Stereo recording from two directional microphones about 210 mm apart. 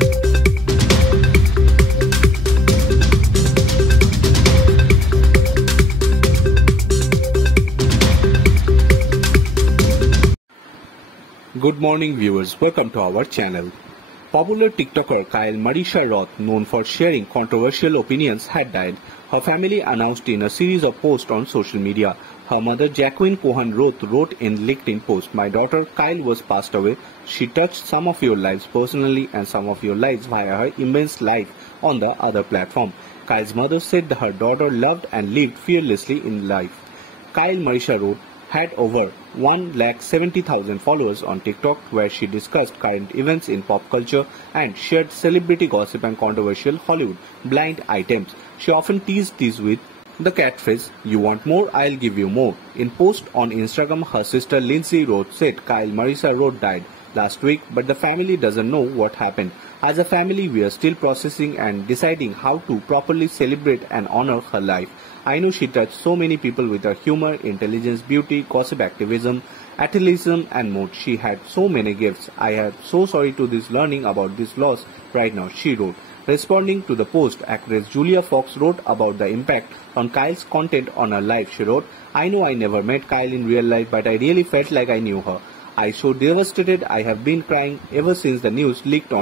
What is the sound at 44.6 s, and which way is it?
Speech, 40° right (ahead or behind).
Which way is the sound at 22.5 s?
40° right (ahead or behind).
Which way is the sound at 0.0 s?
Centre (ahead or behind).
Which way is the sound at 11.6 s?
40° right (ahead or behind).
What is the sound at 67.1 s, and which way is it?
Speech, 40° right (ahead or behind).